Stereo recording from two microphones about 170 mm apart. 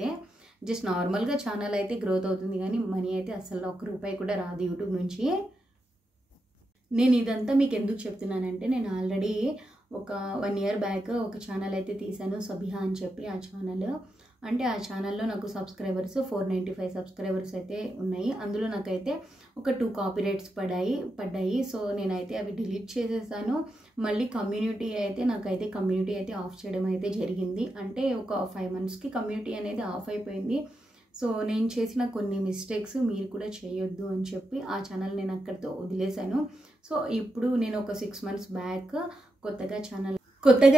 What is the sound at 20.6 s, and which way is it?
A woman's voice, 5° right (ahead or behind).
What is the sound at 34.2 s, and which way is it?
A woman's voice, 5° right (ahead or behind).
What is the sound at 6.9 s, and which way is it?
A woman's voice, 5° right (ahead or behind).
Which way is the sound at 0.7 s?
5° right (ahead or behind).